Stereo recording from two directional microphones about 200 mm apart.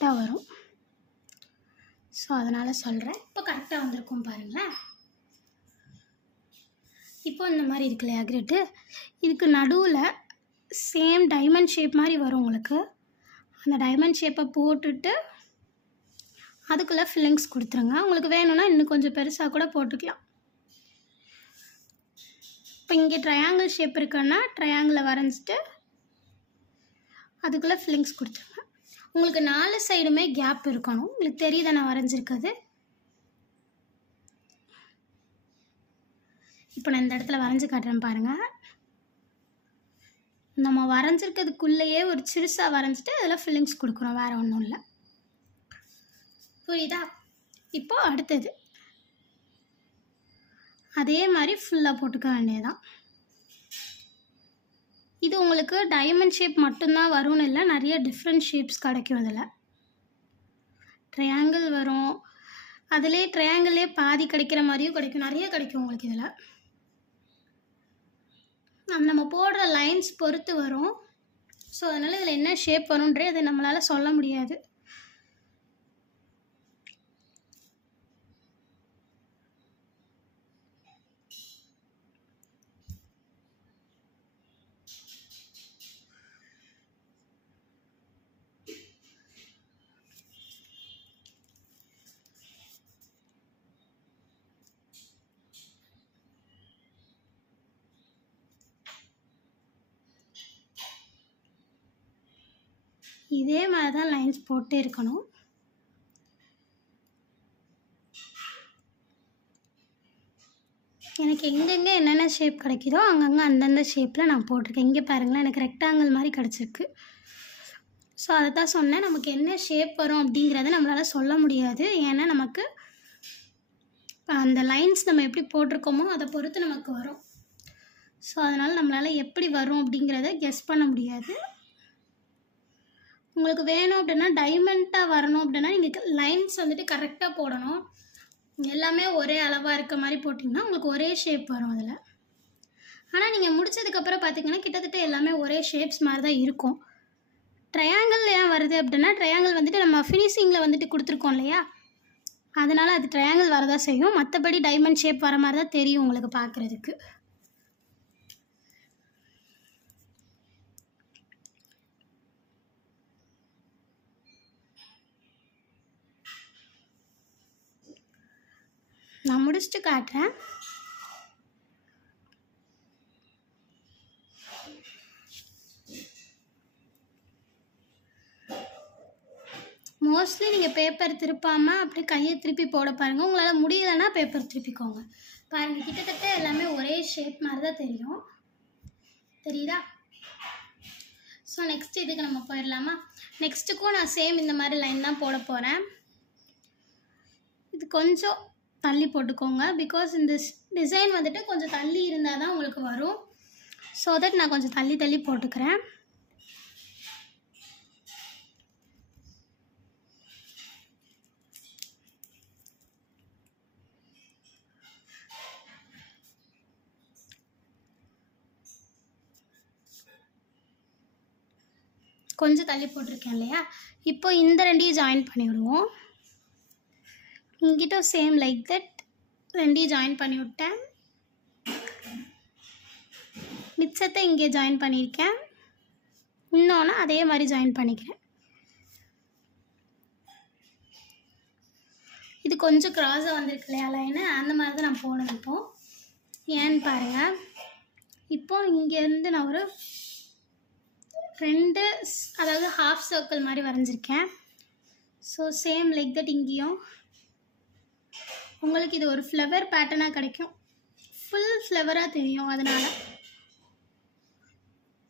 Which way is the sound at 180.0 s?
60° left (ahead or behind).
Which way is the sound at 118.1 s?
65° left (ahead or behind).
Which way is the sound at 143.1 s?
60° left (ahead or behind).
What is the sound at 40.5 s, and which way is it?
A woman's voice, 65° left (ahead or behind).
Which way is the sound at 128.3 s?
60° left (ahead or behind).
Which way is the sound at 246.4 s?
60° left (ahead or behind).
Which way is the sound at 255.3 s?
60° left (ahead or behind).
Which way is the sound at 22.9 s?
70° left (ahead or behind).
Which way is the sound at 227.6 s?
65° left (ahead or behind).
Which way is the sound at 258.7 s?
60° left (ahead or behind).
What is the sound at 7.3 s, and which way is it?
A woman's voice, 55° left (ahead or behind).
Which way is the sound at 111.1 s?
60° left (ahead or behind).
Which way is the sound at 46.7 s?
50° left (ahead or behind).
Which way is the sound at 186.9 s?
45° left (ahead or behind).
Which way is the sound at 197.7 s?
60° left (ahead or behind).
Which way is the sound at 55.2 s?
65° left (ahead or behind).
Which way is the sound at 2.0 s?
65° left (ahead or behind).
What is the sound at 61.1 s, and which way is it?
Speech, 65° left (ahead or behind).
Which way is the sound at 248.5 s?
65° left (ahead or behind).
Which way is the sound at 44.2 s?
65° left (ahead or behind).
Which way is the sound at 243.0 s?
50° left (ahead or behind).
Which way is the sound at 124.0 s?
65° left (ahead or behind).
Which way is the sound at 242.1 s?
65° left (ahead or behind).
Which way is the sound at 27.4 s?
65° left (ahead or behind).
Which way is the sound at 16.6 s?
65° left (ahead or behind).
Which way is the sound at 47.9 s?
65° left (ahead or behind).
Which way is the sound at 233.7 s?
65° left (ahead or behind).